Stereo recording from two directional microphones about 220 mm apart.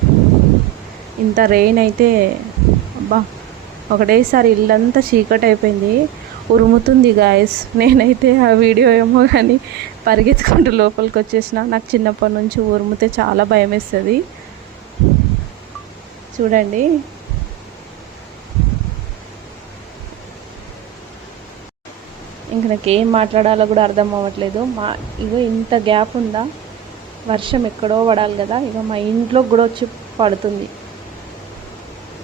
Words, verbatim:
ఇంత రెయిన్ అయితే అబ్బా ఒకటేసారి ఇల్లంతా చీకటి అయిపోయింది, ఉరుముతుంది గాయస్. నేనైతే ఆ వీడియో ఏమో కానీ పరిగెత్తుకుంటూ లోపలికి వచ్చేసిన. నాకు చిన్నప్పటి నుంచి ఉరుముతే చాలా భయం వేస్తుంది. చూడండి ఇంక నాకు ఏం మాట్లాడాలో కూడా అర్థం అవ్వట్లేదు. మా ఇగో ఇంత గ్యాప్ ఉందా, వర్షం ఎక్కడో పడాలి కదా, ఇక మా ఇంట్లోకి కూడా వచ్చి పడుతుంది.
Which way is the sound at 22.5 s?
30° right (ahead or behind).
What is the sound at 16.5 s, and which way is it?
A woman's voice, 35° right (ahead or behind).